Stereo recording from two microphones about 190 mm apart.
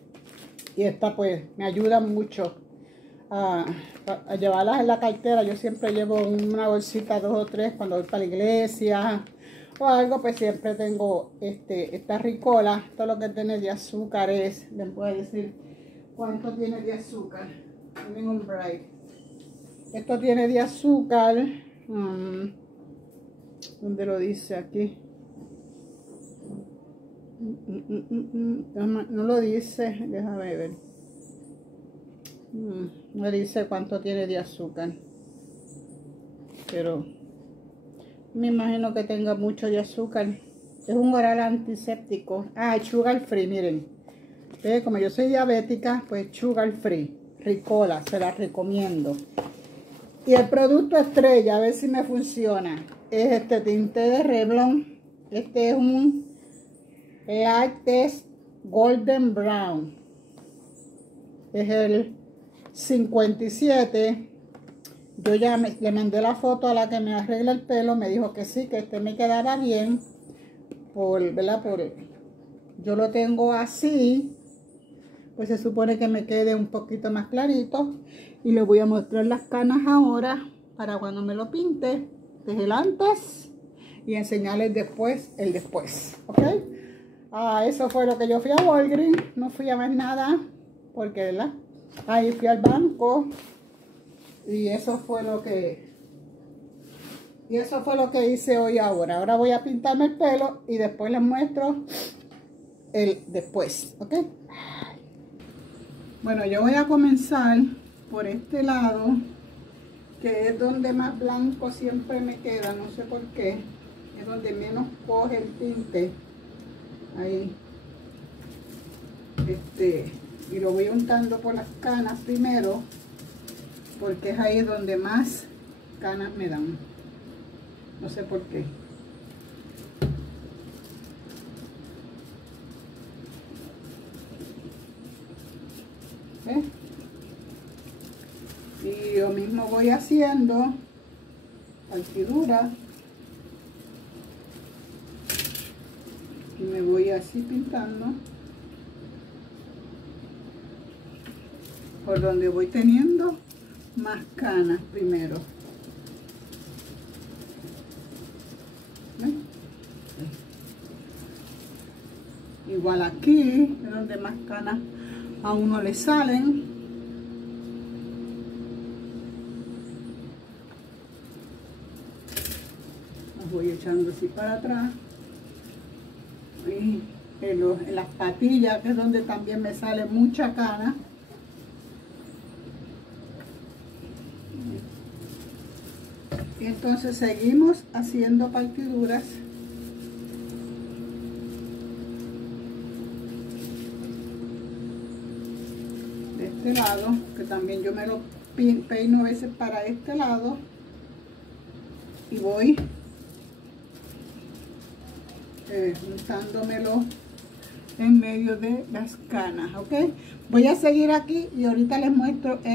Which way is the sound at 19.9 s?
Centre (ahead or behind).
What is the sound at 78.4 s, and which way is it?
Speech, 5° right (ahead or behind).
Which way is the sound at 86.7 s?
10° right (ahead or behind).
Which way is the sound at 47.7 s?
5° right (ahead or behind).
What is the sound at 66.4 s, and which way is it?
A woman's voice, 15° left (ahead or behind).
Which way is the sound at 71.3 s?
10° left (ahead or behind).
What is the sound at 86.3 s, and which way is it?
Speech, 10° left (ahead or behind).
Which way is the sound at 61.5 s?
5° left (ahead or behind).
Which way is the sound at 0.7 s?
5° right (ahead or behind).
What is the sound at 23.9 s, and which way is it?
Speech, 5° right (ahead or behind).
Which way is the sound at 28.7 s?
5° right (ahead or behind).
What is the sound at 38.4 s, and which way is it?
A woman's voice, 5° right (ahead or behind).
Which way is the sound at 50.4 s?
10° right (ahead or behind).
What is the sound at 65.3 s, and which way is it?
Speech, centre (ahead or behind).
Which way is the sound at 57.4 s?
5° left (ahead or behind).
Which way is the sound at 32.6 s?
5° right (ahead or behind).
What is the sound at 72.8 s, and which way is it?
Speech, 10° left (ahead or behind).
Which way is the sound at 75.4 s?
15° left (ahead or behind).